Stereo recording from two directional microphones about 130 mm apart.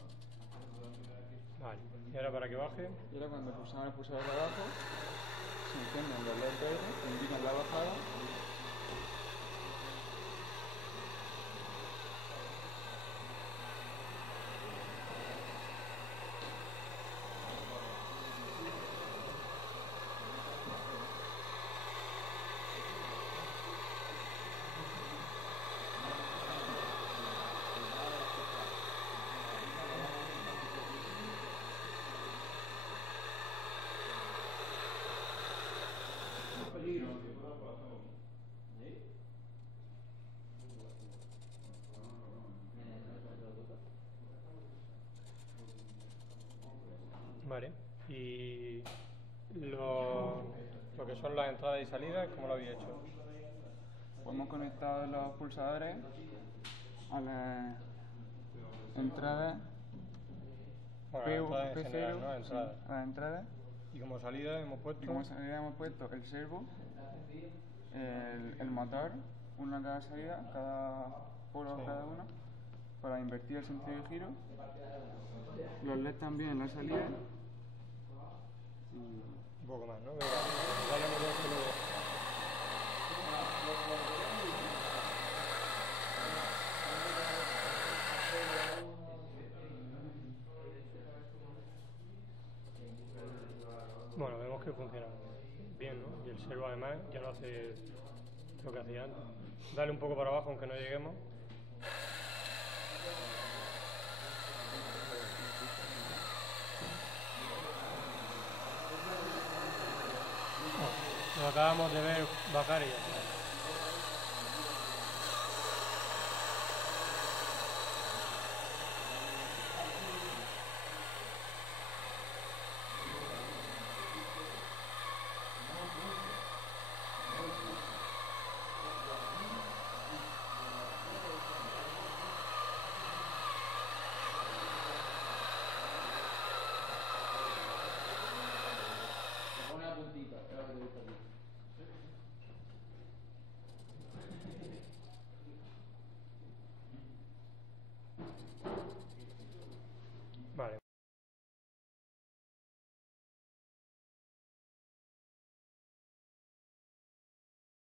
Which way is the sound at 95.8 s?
5° left (ahead or behind).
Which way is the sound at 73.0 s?
25° left (ahead or behind).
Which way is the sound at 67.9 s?
40° left (ahead or behind).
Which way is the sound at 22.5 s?
5° right (ahead or behind).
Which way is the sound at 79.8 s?
5° right (ahead or behind).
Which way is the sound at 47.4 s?
5° left (ahead or behind).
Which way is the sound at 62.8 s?
35° left (ahead or behind).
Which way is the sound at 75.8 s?
20° left (ahead or behind).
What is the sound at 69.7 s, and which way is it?
A man's voice, 20° left (ahead or behind).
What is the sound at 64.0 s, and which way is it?
A man's voice, centre (ahead or behind).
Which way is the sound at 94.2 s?
5° left (ahead or behind).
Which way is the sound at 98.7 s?
5° left (ahead or behind).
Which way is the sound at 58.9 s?
45° left (ahead or behind).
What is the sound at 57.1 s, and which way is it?
A man's voice, 30° left (ahead or behind).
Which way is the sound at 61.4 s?
Centre (ahead or behind).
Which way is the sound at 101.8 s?
5° right (ahead or behind).